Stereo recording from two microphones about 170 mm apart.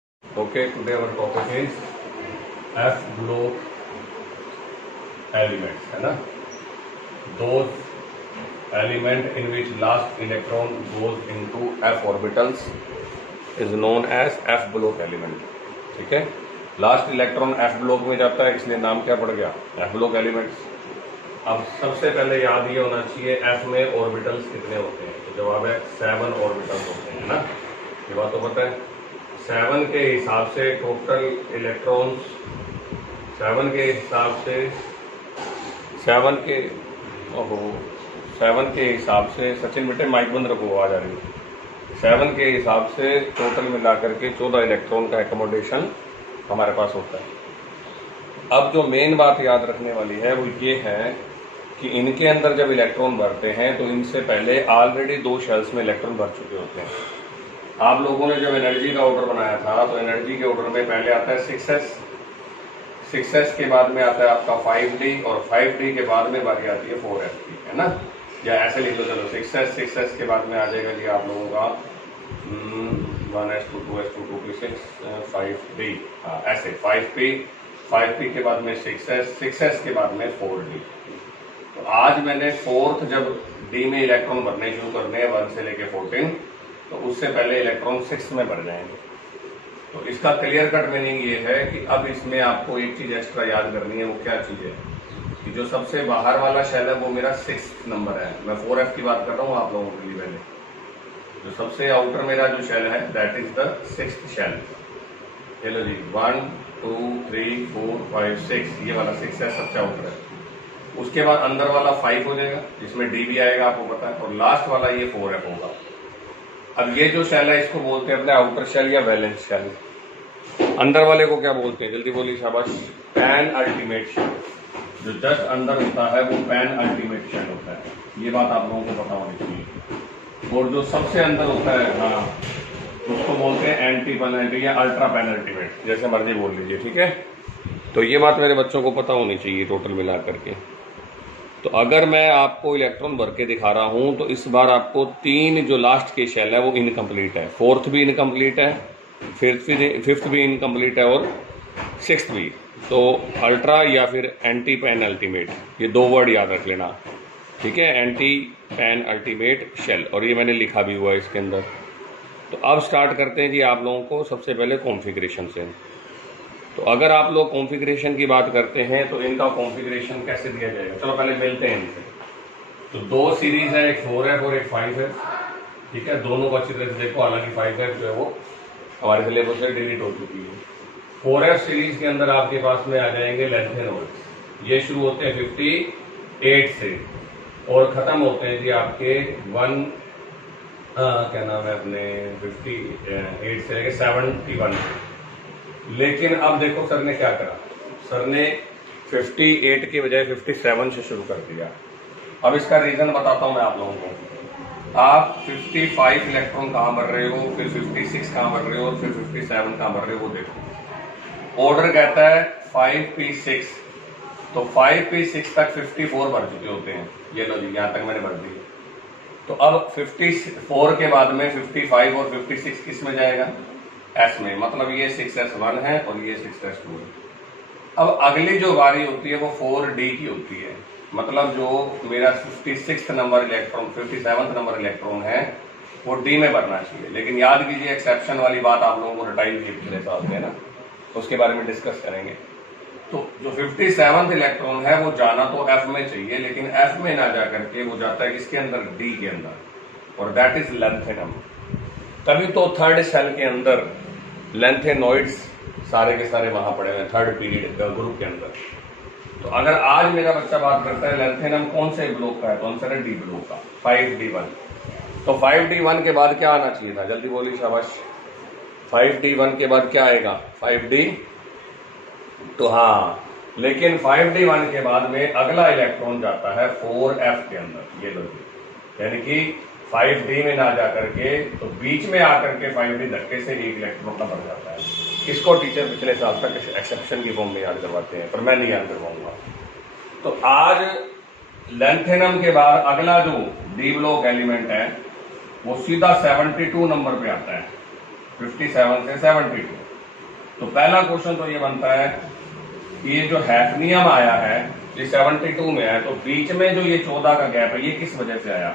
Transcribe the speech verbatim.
Okay, today our topic is F group elements, है ना? Those element in which last electron goes into f orbitals is known as f block element. ठीक है, last electron f block में जाता है, इसलिए नाम क्या पड़ गया? f block elements. अब सबसे पहले याद ये होना चाहिए f में ऑर्बिटल्स कितने होते हैं. तो जवाब है सेवन ऑर्बिटल्स होते हैं ना. ये बात तो पता है. सेवन के हिसाब से टोटल इलेक्ट्रॉन्स सेवन के हिसाब से सेवन के ओहो सेवन के हिसाब से सचिन बेटे माइक बंद रखो, आवाज आ रही है. सेवन के हिसाब से टोटल मिलाकर के चौदह इलेक्ट्रॉन का एकोमोडेशन हमारे पास होता है. अब जो मेन बात याद रखने वाली है वो ये है कि इनके अंदर जब इलेक्ट्रॉन भरते हैं तो इनसे पहले ऑलरेडी दो शेल्स में इलेक्ट्रॉन भर चुके होते हैं. आप लोगों ने जब एनर्जी का ऑर्डर बनाया था तो एनर्जी के ऑर्डर में पहले आता है सिक्स एस, सिक्स एस के बाद में आता है आपका फाइव डी और फाइव डी के बाद में बारी आती है फोर एस की, है ना. या ऐसे लिख लो, चलो सिक्स एस सिक्स एस के बाद में आ जाएगा जी आप लोगों का one S to to S to to P six five D, हाँ ऐसे फाइव पी फाइव पी के बाद में सिक्स एस सिक्स एस के बाद में फोर डी. तो आज मैंने फोर्थ जब डी में इलेक्ट्रॉन भरने शुरू करने हैं वन से लेके फोर्टीन, तो उससे पहले इलेक्ट्रॉन सिक्स में भर जाएंगे. तो इसका क्लियर कट मीनिंग ये है कि अब इसमें आपको एक चीज एक्स्ट्रा याद करनी है. वो क्या चीज है कि जो सबसे बाहर वाला शेल है वो मेरा सिक्स नंबर है. मैं फोर एफ की बात कर रहा हूँ आप लोगों के लिए. पहले जो सबसे आउटर मेरा जो शेल है that is the sixth shell. चलो जी one two three four five six, ये वाला सिक्स है सबसे आउटर है. उसके बाद अंदर वाला फाइव हो जाएगा जिसमें डी भी आएगा आपको पता है, और लास्ट वाला ये फोर एफ होगा. अब ये जो शेल है इसको बोलते हैं अपने आउटर शेल या वैलेंस शेल. अंदर वाले को क्या बोलते हैं, जल्दी बोलिए शाबाश? Pan ultimate shell. जो जस्ट अंदर होता है वो पैन अल्टीमेट शेल होता है. ये बात आप लोगों को पता होनी चाहिए. और जो सबसे अंदर होता है हाँ उसको बोलते हैं एंटी पैन या अल्ट्रा पैन अल्टीमेट, जैसे मर्जी बोल लीजिए. ठीक है, तो ये बात मेरे बच्चों को पता होनी चाहिए टोटल मिला करके. तो अगर मैं आपको इलेक्ट्रॉन भर के दिखा रहा हूं तो इस बार आपको तीन जो लास्ट के शेल है वो इनकम्प्लीट है. फोर्थ भी इनकम्प्लीट है, फिफ्थ भी फिफ्थ भी इनकम्प्लीट है और सिक्स्थ भी. तो अल्ट्रा या फिर एंटी पैन अल्टीमेट, ये दो वर्ड याद रख लेना. ठीक है, एंटी पैन अल्टीमेट शेल, और ये मैंने लिखा भी हुआ है इसके अंदर. तो अब स्टार्ट करते हैं जी आप लोगों को सबसे पहले कॉन्फ़िगरेशन से. तो अगर आप लोग कॉन्फ़िगरेशन की बात करते हैं तो इनका कॉन्फ़िगरेशन कैसे दिया जाएगा, चलो पहले मिलते हैं इनसे. तो दो सीरीज है, एक फोर एफ और एक फाइव एफ, ठीक है। दोनों को अच्छी तरह से देखो, हालांकि फाइव एफ जो है वो हमारे सिलेबस से डिलीट हो चुकी है। फोर एफ सीरीज के अंदर आपके पास में आ जाएंगे लेंथेनॉल्स। ये शुरू होते हैं फिफ्टी एट से और खत्म होते हैं जी आपके वन आ, क्या नाम है अपने फिफ्टी एट से लेके सेवेंटी वन। लेकिन अब देखो सर ने क्या करा, सर ने फिफ्टी एट की बजाय फिफ्टी सेवन से शुरू कर दिया। अब इसका रीजन बताता हूं मैं आप लोगों को। आप फिफ्टी फाइव इलेक्ट्रॉन कहां भर रहे हो, फिर फिफ्टी सिक्स कहां भर रहे हो, फिर फिफ्टी सेवन कहां भर रहे हो, वो देखो। ऑर्डर कहता है फाइव पी सिक्स, तो फाइव पी सिक्स तक फिफ्टी फोर भर चुके होते हैं। ये लो जी, यहां तक मैंने भर दी। तो अब फिफ्टी फोर के बाद में फिफ्टी फाइव और फिफ्टी सिक्स किस में जाएगा, एस में। मतलब ये सिक्स एस वन है और ये सिक्स एस टू है। अब अगली जो बारी होती है वो फोर डी की होती है। मतलब जो मेरा fifty six number electron, fifty seven number electron है वो डी में भरना चाहिए। लेकिन याद कीजिए, एक्सेप्शन वाली बात आप लोगों को रटाई हुई पिछले साल में ना, उसके बारे में डिस्कस करेंगे। तो जो फिफ्टी सेवन इलेक्ट्रॉन है वो जाना तो एफ में चाहिए, लेकिन एफ में ना जा करके वो जाता है किसके अंदर, डी के अंदर, और दैट इज लेंथेनम। तभी तो थर्ड सेल के अंदर लेंथेनॉइड्स सारे के सारे वहां पड़े हुए थर्ड पीरियड ग्रुप के अंदर। तो अगर आज मेरा बच्चा बात करता है लेंथेनम कौन से ब्लॉक का है, तो आंसर है डी ब्लॉक का, फाइव डी वन। तो फाइव डी वन के बाद क्या आना चाहिए था, जल्दी बोलिए शाबाश। फाइव डी वन के बाद क्या आएगा, फाइव डी तो हाँ, लेकिन फाइव डी वन के बाद में अगला इलेक्ट्रॉन जाता है फोर एफ के अंदर। ये लो, यानी कि फाइव डी में ना जाकर के तो बीच में आकर के फाइव डी धक्के से एक इलेक्ट्रॉन का बढ़ जाता है। इसको टीचर पिछले साल तक एक्सेप्शन की फॉर्म में याद करवाते हैं, पर मैं नहीं याद करवाऊंगा। तो आज लेंथेनम के बाद अगला जो डी ब्लॉक एलिमेंट है वो सीधा सेवेंटी टू नंबर पे आता है, फिफ्टी सेवन से सेवेंटी टू। तो पहला क्वेश्चन तो ये बनता है, ये जो हैफनियम आया है ये सेवेंटी टू में है, तो बीच में जो ये चौदह का गैप है ये किस वजह से आया।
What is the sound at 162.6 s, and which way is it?
A man's voice, 40° right (ahead or behind).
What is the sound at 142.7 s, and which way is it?
A man's voice, 40° right (ahead or behind).